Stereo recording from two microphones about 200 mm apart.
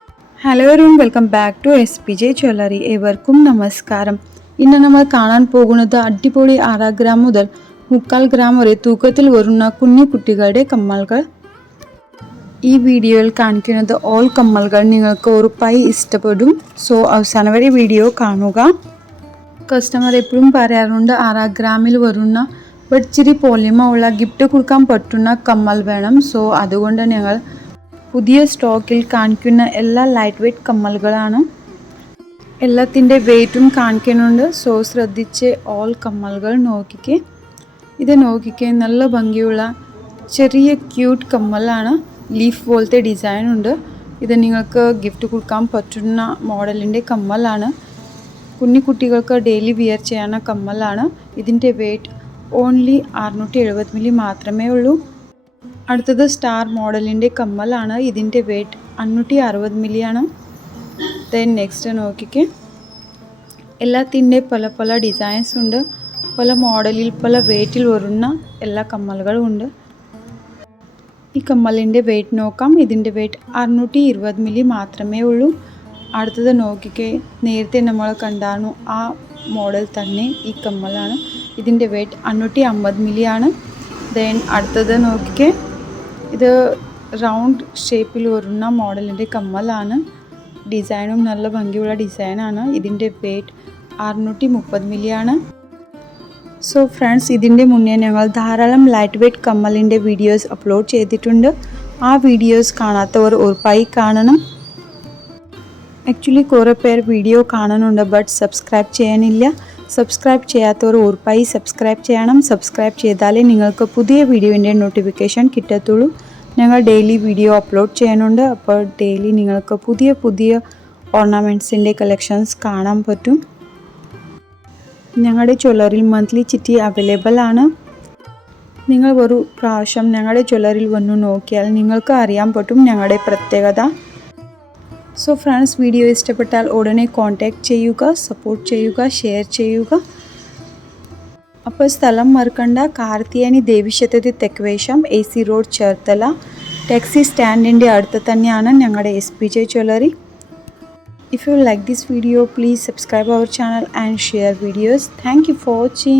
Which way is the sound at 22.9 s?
15° right (ahead or behind).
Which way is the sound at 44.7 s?
Centre (ahead or behind).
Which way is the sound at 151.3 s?
Centre (ahead or behind).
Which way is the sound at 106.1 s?
5° left (ahead or behind).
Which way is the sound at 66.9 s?
Centre (ahead or behind).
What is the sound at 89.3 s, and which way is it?
A woman's voice, centre (ahead or behind).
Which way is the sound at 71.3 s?
5° right (ahead or behind).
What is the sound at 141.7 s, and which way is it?
A woman's voice, centre (ahead or behind).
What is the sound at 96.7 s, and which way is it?
A woman's voice, centre (ahead or behind).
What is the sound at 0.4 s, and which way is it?
A woman's voice, 5° right (ahead or behind).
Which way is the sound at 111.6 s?
Centre (ahead or behind).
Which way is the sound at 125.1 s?
5° left (ahead or behind).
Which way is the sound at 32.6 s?
5° left (ahead or behind).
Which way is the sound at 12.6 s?
5° right (ahead or behind).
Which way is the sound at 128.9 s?
5° left (ahead or behind).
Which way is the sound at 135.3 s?
Centre (ahead or behind).